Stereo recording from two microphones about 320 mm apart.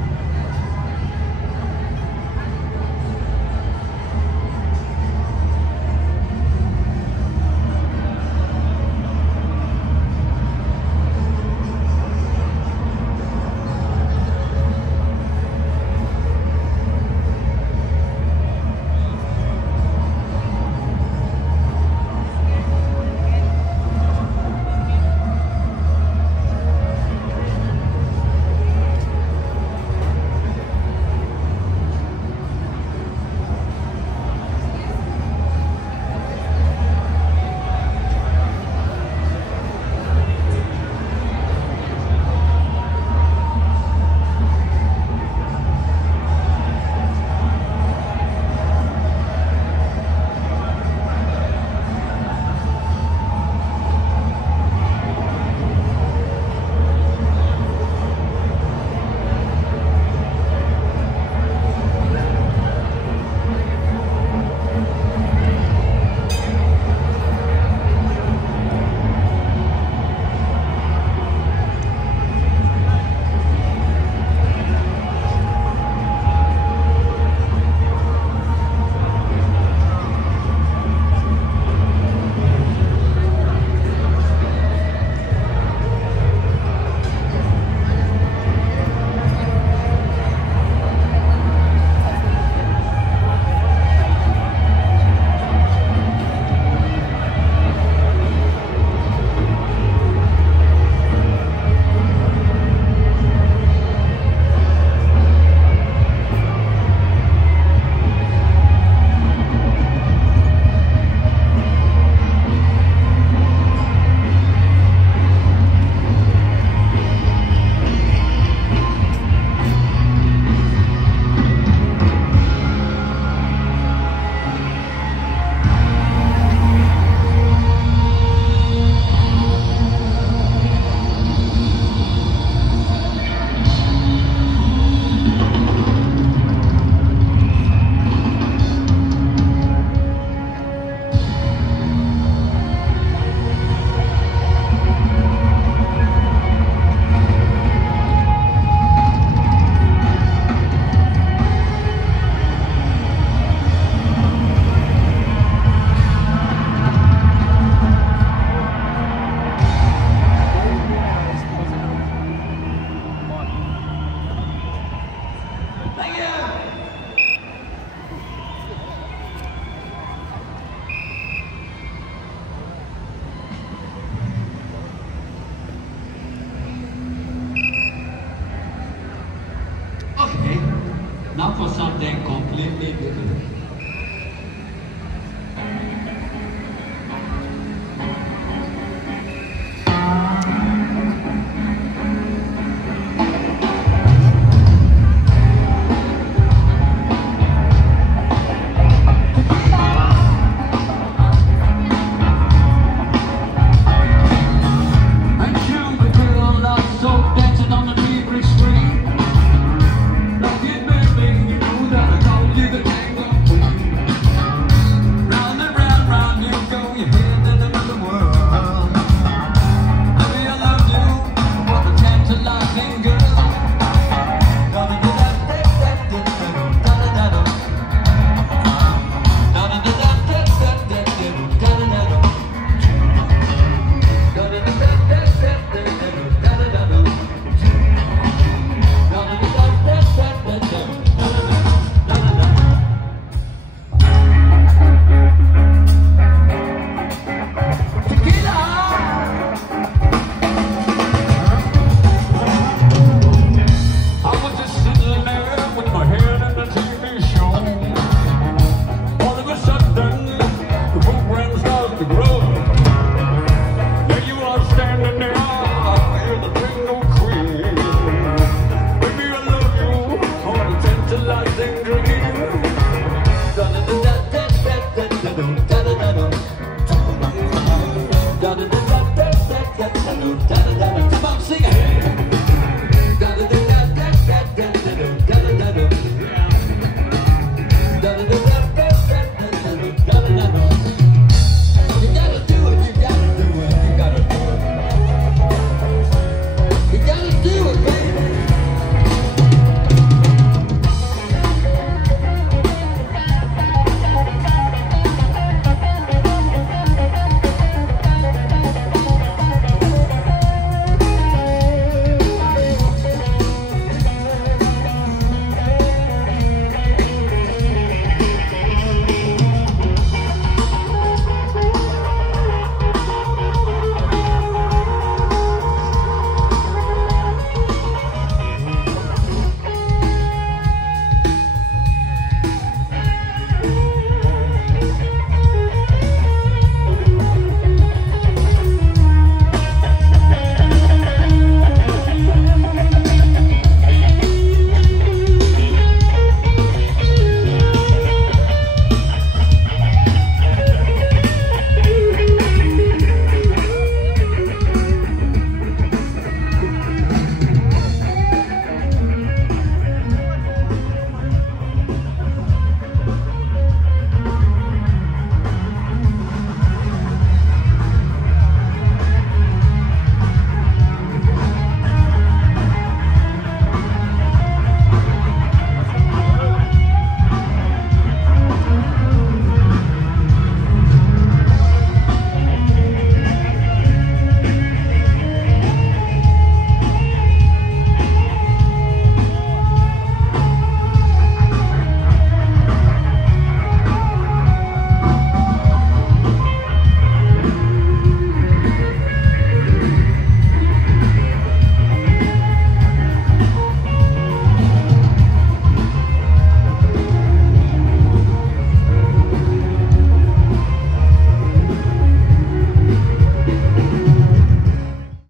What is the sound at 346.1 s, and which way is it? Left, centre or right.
Music, centre.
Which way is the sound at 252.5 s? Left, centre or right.
Right.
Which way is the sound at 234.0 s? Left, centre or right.
Right.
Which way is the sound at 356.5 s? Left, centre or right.
Right.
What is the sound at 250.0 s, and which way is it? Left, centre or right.
Music, centre.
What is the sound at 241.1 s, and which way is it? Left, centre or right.
Music, centre.